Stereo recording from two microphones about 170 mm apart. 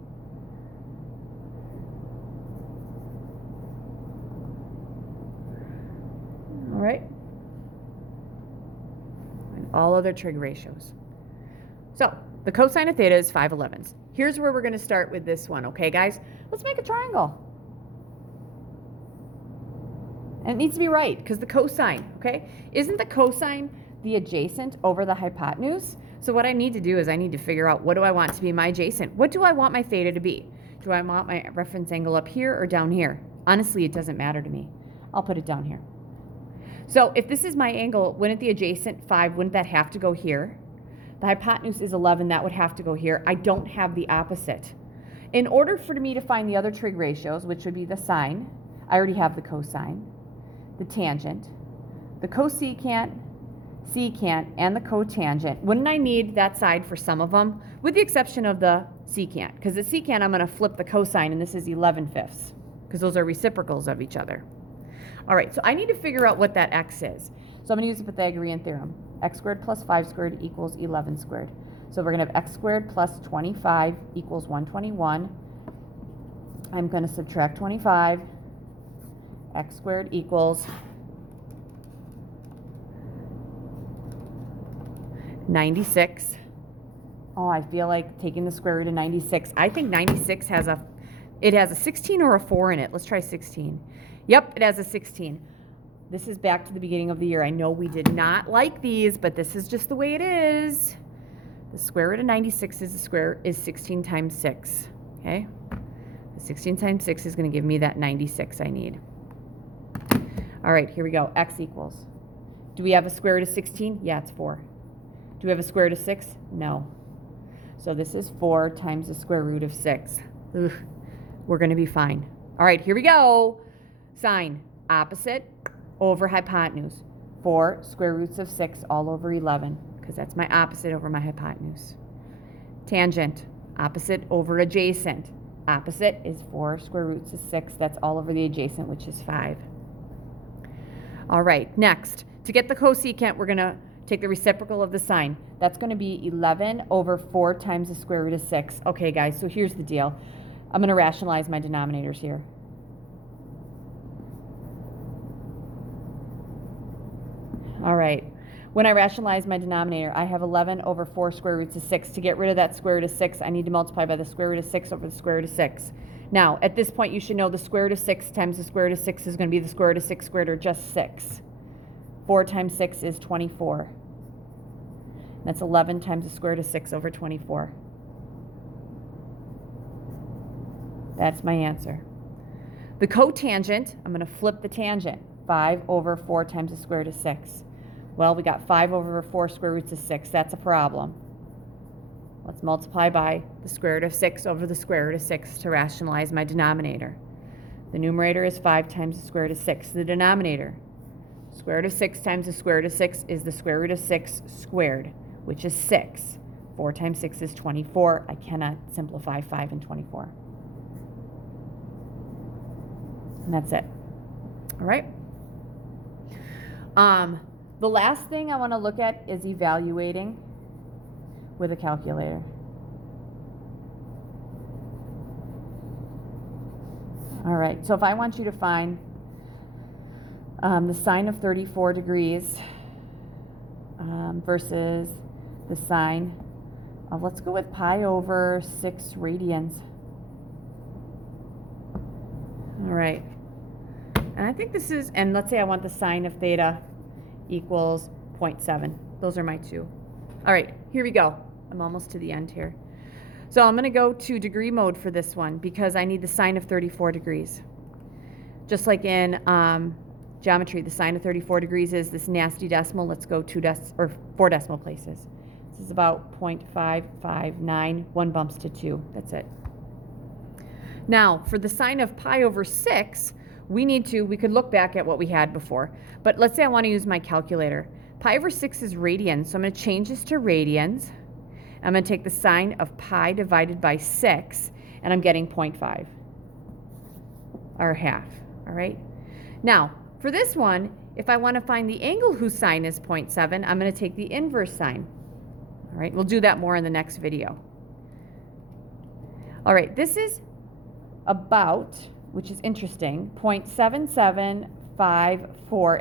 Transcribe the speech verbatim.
All right. And all other trig ratios. So the cosine of theta is five elevenths. Here's where we're going to start with this one, okay, guys? Let's make a triangle. And it needs to be right, because the cosine, okay? Isn't the cosine the adjacent over the hypotenuse? So what I need to do is I need to figure out, what do I want to be my adjacent? What do I want my theta to be? Do I want my reference angle up here or down here? Honestly, it doesn't matter to me. I'll put it down here. So if this is my angle, wouldn't the adjacent five, wouldn't that have to go here? The hypotenuse is eleven, that would have to go here. I don't have the opposite. In order for me to find the other trig ratios, which would be the sine, I already have the cosine, the tangent, the cosecant, secant, and the cotangent. Wouldn't I need that side for some of them? With the exception of the secant, because the secant I'm going to flip the cosine, and this is eleven fifths, because those are reciprocals of each other. All right, so I need to figure out what that x is. So I'm going to use the Pythagorean theorem. X squared plus five squared equals eleven squared. So we're going to have x squared plus twenty-five equals one hundred twenty-one. I'm going to subtract twenty-five. X squared equals ninety-six. Oh, I feel like taking the square root of ninety-six. I think ninety-six has a, it has a sixteen or a four in it. Let's try sixteen. Yep, it has a sixteen. This is back to the beginning of the year. I know we did not like these, but this is just the way it is. The square root of ninety-six is the square is sixteen times six. Okay? The sixteen times six is going to give me that ninety-six I need. All right, here we go. X equals. Do we have a square root of sixteen? Yeah, it's four. Do we have a square root of six? No. So this is four times the square root of six. Ugh, we're going to be fine. All right, here we go. Sine, opposite over hypotenuse. four square roots of six all over eleven, because that's my opposite over my hypotenuse. Tangent, opposite over adjacent. Opposite is four square roots of six. That's all over the adjacent, which is five. All right, next, to get the cosecant, we're going to take the reciprocal of the sine. That's going to be eleven over four times the square root of six. Okay, guys, so here's the deal. I'm going to rationalize my denominators here. All right, when I rationalize my denominator, I have eleven over four square roots of six. To get rid of that square root of six, I need to multiply by the square root of six over the square root of six. Now, at this point, you should know the square root of six times the square root of six is going to be the square root of six squared, or just six. four times six is twenty-four. That's eleven times the square root of six over twenty-four. That's my answer. The cotangent, I'm going to flip the tangent. five over four times the square root of six. Well, we got five over four square roots of six. That's a problem. Let's multiply by the square root of six over the square root of six to rationalize my denominator. The numerator is five times the square root of six. The denominator, square root of six times the square root of six is the square root of six squared, which is six. four times six is twenty-four. I cannot simplify five and twenty-four. And that's it. All right. Um, the last thing I want to look at is evaluating with a calculator. All right, so if I want you to find um, the sine of thirty-four degrees um, versus the sine of, let's go with pi over six radians. All right, and I think this is, and let's say I want the sine of theta equals zero point seven. Those are my two. All right, here we go. I'm almost to the end here. So I'm going to go to degree mode for this one because I need the sine of thirty-four degrees. Just like in um, geometry, the sine of thirty-four degrees is this nasty decimal. Let's go two dec or four decimal places. This is about zero point five five nine. One bumps to two. That's it. Now, for the sine of pi over six, we need to, we could look back at what we had before. But let's say I want to use my calculator. Pi over six is radians, so I'm going to change this to radians. I'm going to take the sine of pi divided by six, and I'm getting zero point five, or half, all right? Now, for this one, if I want to find the angle whose sine is zero point seven, I'm going to take the inverse sine, all right? We'll do that more in the next video. All right, this is about, which is interesting, zero point seven seven five four,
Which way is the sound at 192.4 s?
35° right (ahead or behind).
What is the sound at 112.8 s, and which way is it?
A woman's voice, 40° right (ahead or behind).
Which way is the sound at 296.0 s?
65° right (ahead or behind).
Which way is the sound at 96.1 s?
35° right (ahead or behind).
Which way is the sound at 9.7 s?
65° right (ahead or behind).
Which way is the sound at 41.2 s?
45° right (ahead or behind).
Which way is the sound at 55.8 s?
40° right (ahead or behind).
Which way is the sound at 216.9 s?
70° right (ahead or behind).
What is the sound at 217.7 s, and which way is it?
A woman's voice, 40° right (ahead or behind).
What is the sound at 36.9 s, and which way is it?
A woman's voice, 50° right (ahead or behind).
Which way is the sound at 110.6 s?
65° right (ahead or behind).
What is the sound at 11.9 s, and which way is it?
A woman's voice, 60° right (ahead or behind).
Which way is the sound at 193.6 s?
70° right (ahead or behind).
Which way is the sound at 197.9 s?
45° right (ahead or behind).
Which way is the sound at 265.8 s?
40° right (ahead or behind).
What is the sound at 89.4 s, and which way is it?
A woman's voice, 50° right (ahead or behind).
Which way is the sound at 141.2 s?
80° right.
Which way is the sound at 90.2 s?
70° right (ahead or behind).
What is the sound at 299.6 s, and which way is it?
A woman's voice, 65° right (ahead or behind).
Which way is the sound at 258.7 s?
60° right (ahead or behind).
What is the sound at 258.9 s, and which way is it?
A woman's voice, 60° right (ahead or behind).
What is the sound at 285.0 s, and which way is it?
A woman's voice, 50° right (ahead or behind).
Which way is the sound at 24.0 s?
30° right (ahead or behind).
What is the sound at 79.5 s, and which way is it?
A woman's voice, 25° right (ahead or behind).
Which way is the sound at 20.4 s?
25° right (ahead or behind).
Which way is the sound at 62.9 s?
70° right (ahead or behind).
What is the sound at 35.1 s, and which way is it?
A woman's voice, 30° right (ahead or behind).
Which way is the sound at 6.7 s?
60° right (ahead or behind).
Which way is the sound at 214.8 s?
80° right.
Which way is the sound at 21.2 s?
70° right (ahead or behind).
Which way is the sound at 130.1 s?
60° right (ahead or behind).